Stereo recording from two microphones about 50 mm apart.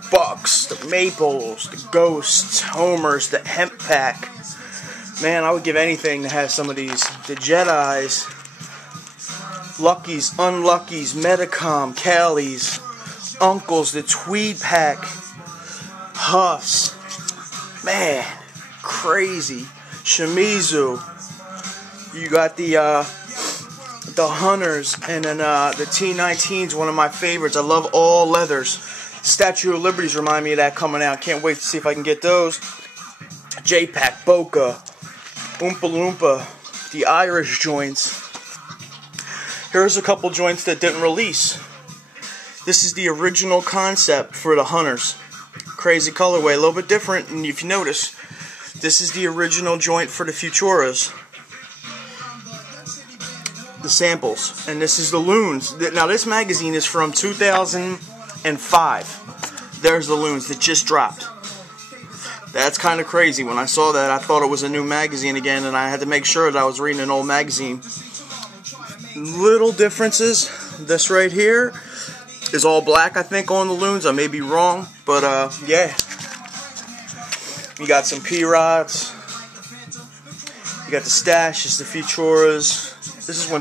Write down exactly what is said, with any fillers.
Bucks, the Maples, the Ghosts, Homers, the Hemp Pack. Man, I would give anything to have some of these. The Jedis, Luckies, Unluckies, Metacom, Callies, Uncles, the Tweed Pack, Huffs. Man, crazy. Shimizu. You got the uh, the Hunters, and then uh, the T nineteen's one of my favorites. I love all leathers. Statue of Liberties remind me of that coming out. Can't wait to see if I can get those. J-Pack, Boca, Oompa Loompa, the Irish joints. Here's a couple joints that didn't release. This is the original concept for the Hunters. Crazy colorway, a little bit different, and if you notice, this is the original joint for the Futuras. The samples, and this is the Loons. Now this magazine is from two thousand five. There's the Loons that just dropped. That's kind of crazy. When I saw that, I thought it was a new magazine again, and I had to make sure that I was reading an old magazine. Little differences. This right here is all black, I think, on the Loons. I may be wrong, but uh, yeah. You got some P-Rods. You got the Stash. It's the Futuras. This is when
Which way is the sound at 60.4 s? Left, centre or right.
Centre.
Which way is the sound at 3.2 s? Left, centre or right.
Right.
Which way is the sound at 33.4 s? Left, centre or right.
Right.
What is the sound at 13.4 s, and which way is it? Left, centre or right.
Speech, right.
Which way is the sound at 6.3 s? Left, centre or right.
Right.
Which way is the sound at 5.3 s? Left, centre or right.
Centre.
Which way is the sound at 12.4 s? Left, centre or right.
Centre.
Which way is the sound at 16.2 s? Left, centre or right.
Centre.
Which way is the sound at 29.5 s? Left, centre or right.
Right.